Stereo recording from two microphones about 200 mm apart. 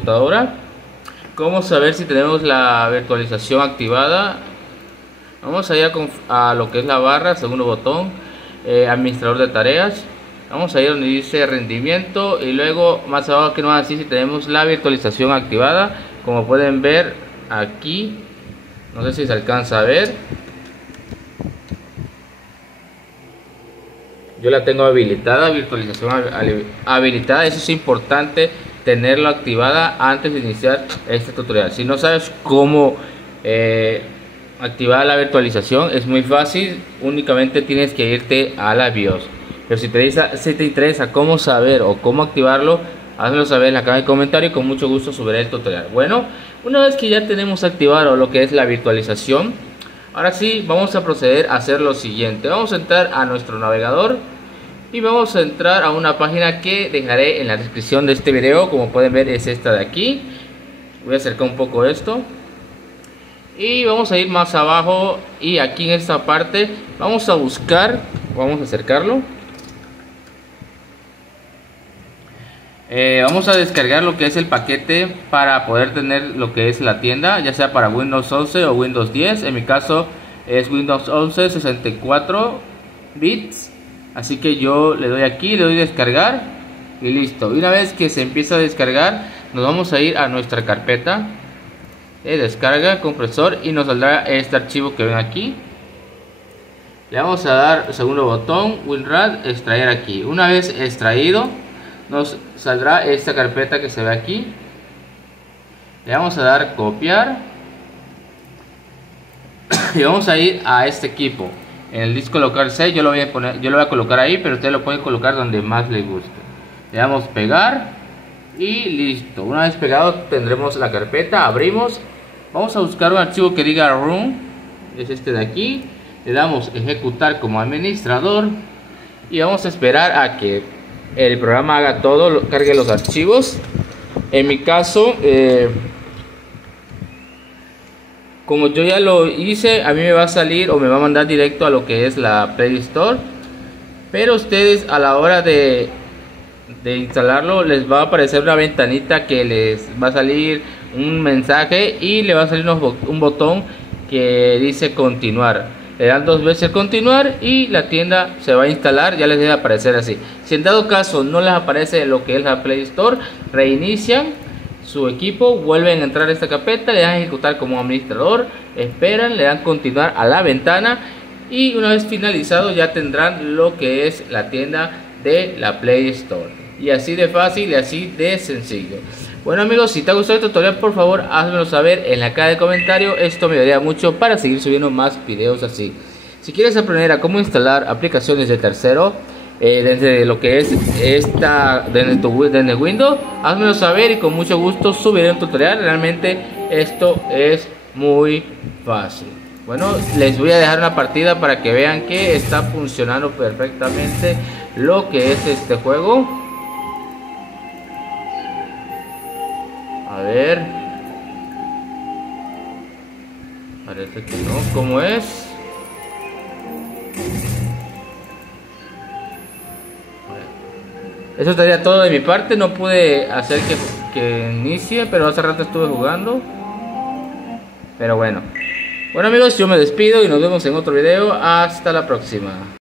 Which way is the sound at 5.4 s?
Centre (ahead or behind).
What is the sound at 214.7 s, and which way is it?
Speech, 5° right (ahead or behind).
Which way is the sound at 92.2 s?
Centre (ahead or behind).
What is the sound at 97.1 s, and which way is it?
Speech, centre (ahead or behind).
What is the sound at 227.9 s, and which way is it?
Speech, 5° left (ahead or behind).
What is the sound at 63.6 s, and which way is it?
A man's voice, 5° left (ahead or behind).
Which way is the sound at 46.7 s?
5° left (ahead or behind).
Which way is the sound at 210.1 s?
5° right (ahead or behind).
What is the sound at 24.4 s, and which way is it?
A man's voice, centre (ahead or behind).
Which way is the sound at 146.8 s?
5° right (ahead or behind).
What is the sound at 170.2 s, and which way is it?
Speech, 10° right (ahead or behind).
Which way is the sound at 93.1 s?
Centre (ahead or behind).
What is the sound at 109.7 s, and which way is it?
Speech, 10° left (ahead or behind).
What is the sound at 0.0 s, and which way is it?
Speech, 5° right (ahead or behind).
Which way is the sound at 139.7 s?
Centre (ahead or behind).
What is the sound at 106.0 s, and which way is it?
Speech, 5° left (ahead or behind).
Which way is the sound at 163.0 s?
5° left (ahead or behind).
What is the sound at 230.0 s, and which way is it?
Speech, 5° left (ahead or behind).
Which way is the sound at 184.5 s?
25° right (ahead or behind).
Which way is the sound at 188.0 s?
20° right (ahead or behind).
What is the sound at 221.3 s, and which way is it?
A man's voice, 10° right (ahead or behind).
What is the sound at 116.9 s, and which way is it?
A man's voice, 5° left (ahead or behind).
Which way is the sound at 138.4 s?
5° left (ahead or behind).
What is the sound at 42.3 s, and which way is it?
A man's voice, 5° right (ahead or behind).